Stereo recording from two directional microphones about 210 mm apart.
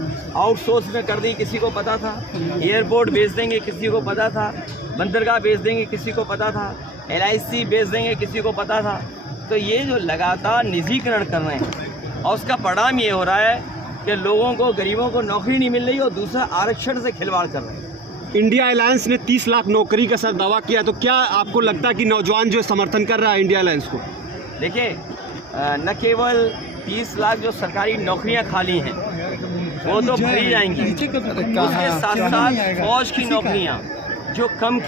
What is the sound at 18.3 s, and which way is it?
A man's voice, 55° right (ahead or behind).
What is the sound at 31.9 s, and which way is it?
Speech, 5° left (ahead or behind).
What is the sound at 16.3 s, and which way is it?
Speech, 15° left (ahead or behind).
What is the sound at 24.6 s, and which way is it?
Speech, 10° left (ahead or behind).